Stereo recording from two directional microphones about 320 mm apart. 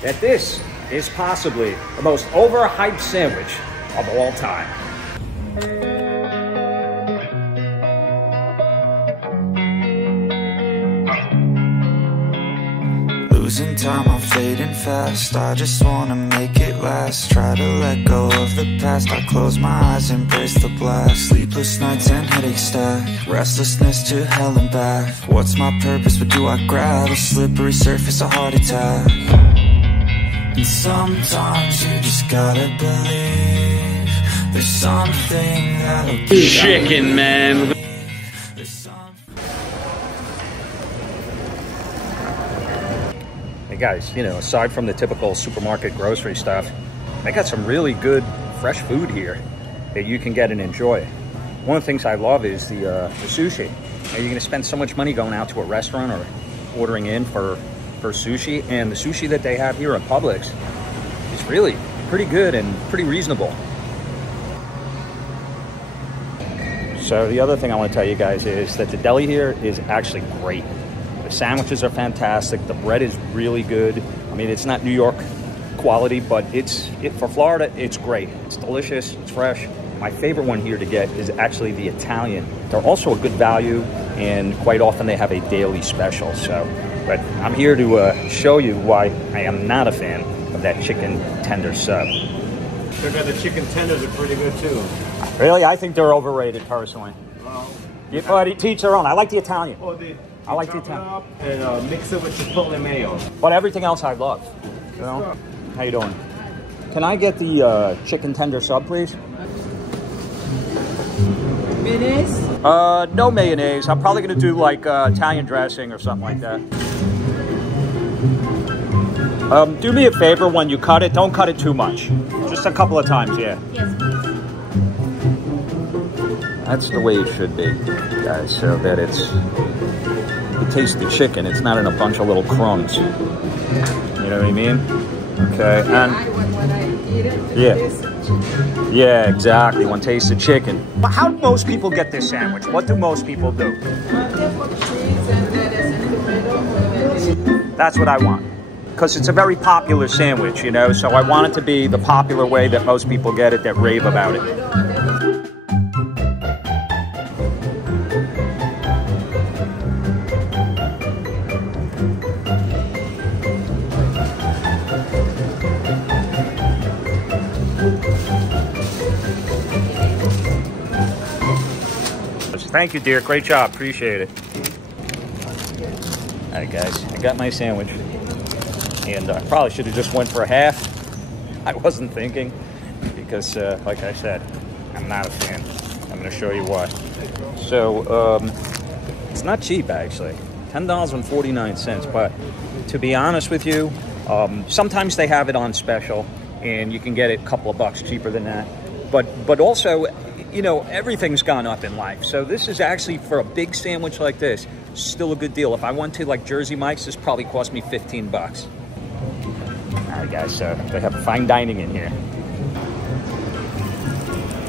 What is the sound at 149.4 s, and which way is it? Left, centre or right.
Speech, centre.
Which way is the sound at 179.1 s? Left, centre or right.
Centre.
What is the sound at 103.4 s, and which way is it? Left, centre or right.
Speech, centre.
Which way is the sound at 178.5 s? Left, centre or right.
Centre.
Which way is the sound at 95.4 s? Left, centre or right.
Centre.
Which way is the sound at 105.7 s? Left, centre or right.
Centre.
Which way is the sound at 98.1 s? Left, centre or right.
Centre.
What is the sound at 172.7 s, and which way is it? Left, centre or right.
Speech, centre.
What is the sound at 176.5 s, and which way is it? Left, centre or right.
Speech, centre.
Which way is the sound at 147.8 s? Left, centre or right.
Centre.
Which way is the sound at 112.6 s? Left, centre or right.
Centre.